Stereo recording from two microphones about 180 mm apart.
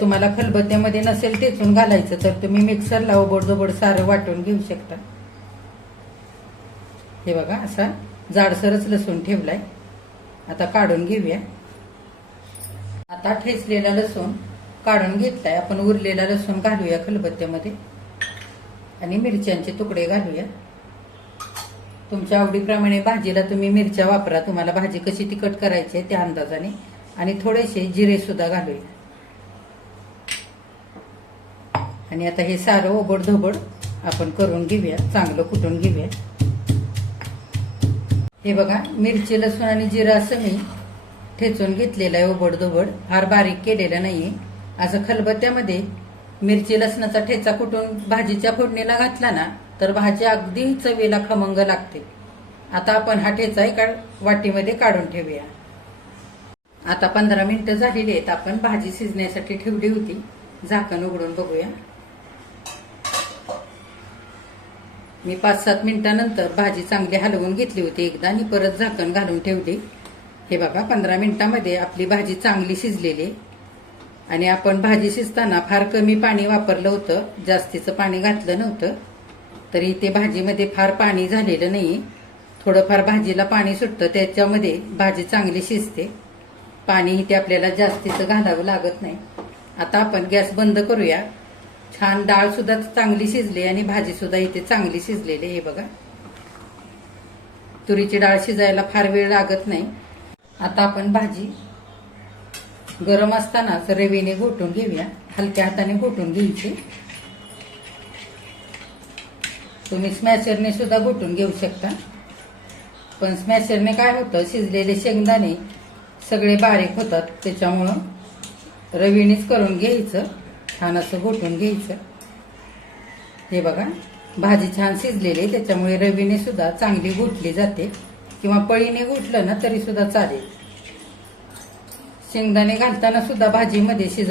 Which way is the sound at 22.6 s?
50° left (ahead or behind).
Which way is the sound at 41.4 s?
55° left (ahead or behind).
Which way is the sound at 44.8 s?
55° left (ahead or behind).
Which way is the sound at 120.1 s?
55° left (ahead or behind).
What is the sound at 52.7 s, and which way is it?
A woman's voice, 55° left (ahead or behind).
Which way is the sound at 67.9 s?
60° left (ahead or behind).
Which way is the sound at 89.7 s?
60° left (ahead or behind).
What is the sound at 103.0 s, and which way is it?
A woman's voice, 60° left (ahead or behind).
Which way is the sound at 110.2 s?
55° left (ahead or behind).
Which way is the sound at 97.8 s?
55° left (ahead or behind).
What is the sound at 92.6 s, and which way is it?
A woman's voice, 60° left (ahead or behind).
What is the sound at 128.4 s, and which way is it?
A woman's voice, 55° left (ahead or behind).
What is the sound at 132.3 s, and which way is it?
A woman's voice, 55° left (ahead or behind).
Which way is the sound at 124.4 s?
55° left (ahead or behind).